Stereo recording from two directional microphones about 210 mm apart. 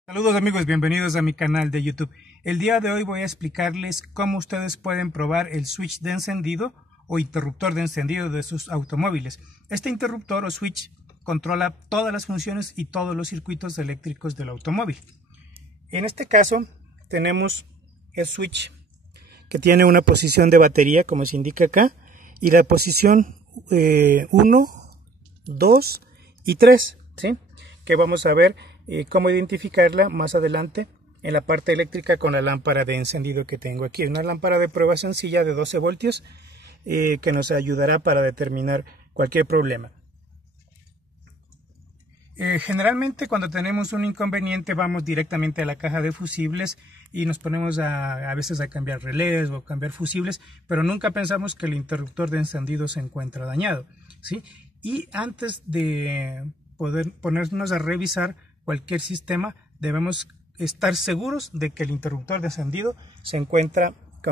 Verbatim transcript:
Saludos amigos, bienvenidos a mi canal de YouTube. El día de hoy voy a explicarles cómo ustedes pueden probar el switch de encendido o interruptor de encendido de sus automóviles. Este interruptor o switch controla todas las funciones y todos los circuitos eléctricos del automóvil. En este caso tenemos el switch que tiene una posición de batería como se indica acá y la posición eh, uno, dos y tres, ¿sí? Que vamos a ver eh, cómo identificarla más adelante en la parte eléctrica con la lámpara de encendido que tengo aquí. Una lámpara de prueba sencilla de doce voltios eh, que nos ayudará para determinar cualquier problema. Eh, generalmente cuando tenemos un inconveniente vamos directamente a la caja de fusibles y nos ponemos a, a veces a cambiar relés o cambiar fusibles, pero nunca pensamos que el interruptor de encendido se encuentra dañado, ¿sí? Y antes de poder ponernos a revisar cualquier sistema debemos estar seguros de que el interruptor de encendido se encuentra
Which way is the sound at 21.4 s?
40° right (ahead or behind).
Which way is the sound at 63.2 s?
30° right (ahead or behind).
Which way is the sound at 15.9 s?
25° right (ahead or behind).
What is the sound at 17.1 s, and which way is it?
Speech, 60° right (ahead or behind).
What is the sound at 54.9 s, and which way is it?
Speech, 5° right (ahead or behind).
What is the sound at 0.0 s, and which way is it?
Speech, 5° right (ahead or behind).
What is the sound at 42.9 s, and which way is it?
Speech, 5° right (ahead or behind).